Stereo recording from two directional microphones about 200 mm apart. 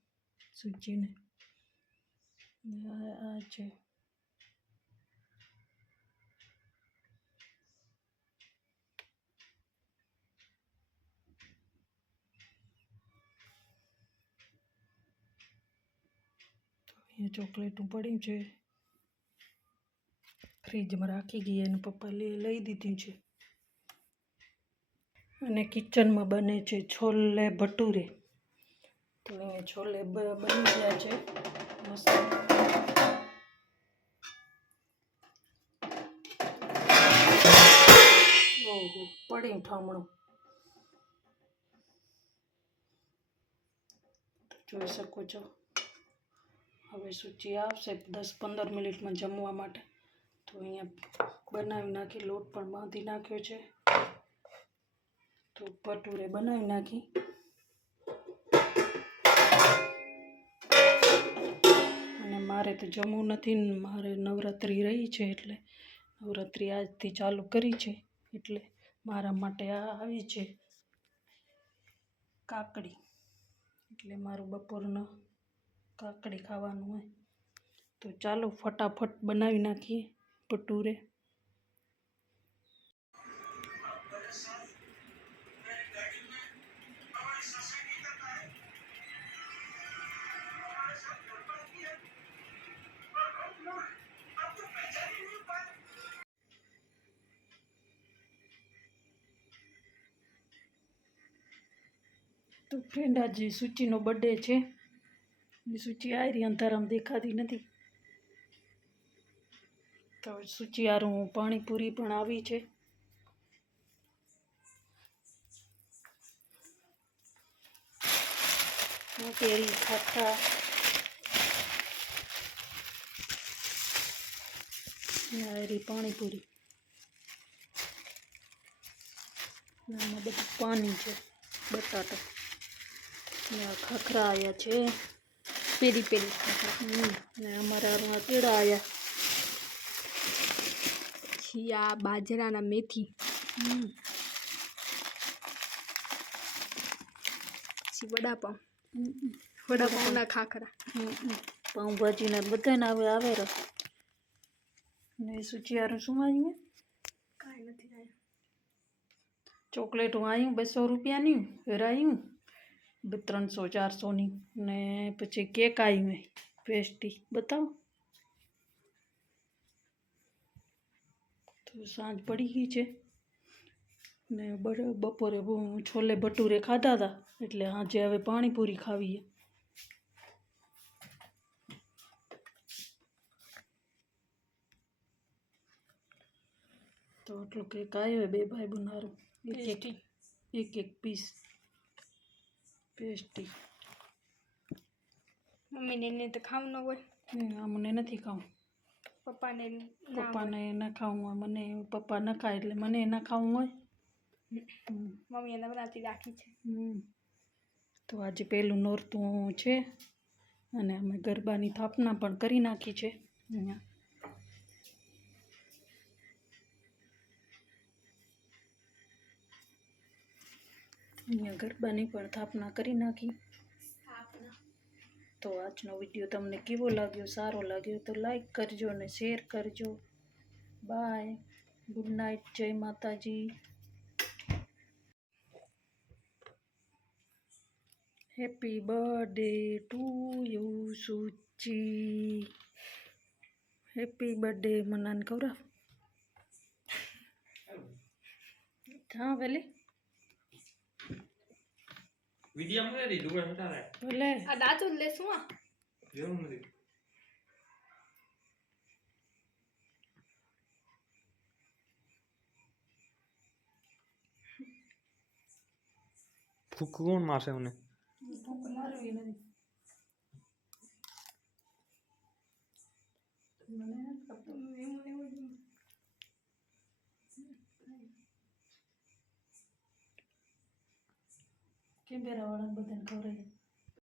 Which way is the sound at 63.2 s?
5° left (ahead or behind).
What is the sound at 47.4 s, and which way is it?
Speech, 10° right (ahead or behind).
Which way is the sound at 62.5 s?
10° right (ahead or behind).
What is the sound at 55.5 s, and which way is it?
Speech, 10° right (ahead or behind).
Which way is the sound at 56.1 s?
20° right (ahead or behind).